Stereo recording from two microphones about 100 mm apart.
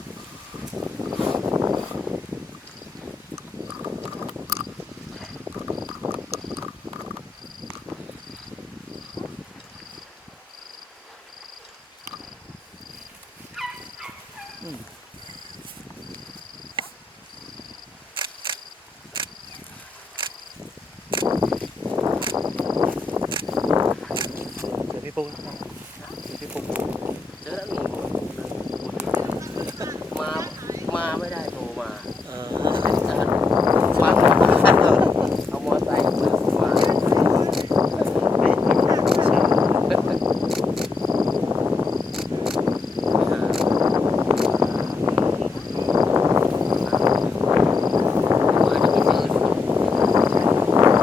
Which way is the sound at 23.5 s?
40° right (ahead or behind).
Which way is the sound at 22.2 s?
45° right (ahead or behind).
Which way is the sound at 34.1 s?
25° right (ahead or behind).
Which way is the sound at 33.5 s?
40° right (ahead or behind).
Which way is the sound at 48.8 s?
45° right (ahead or behind).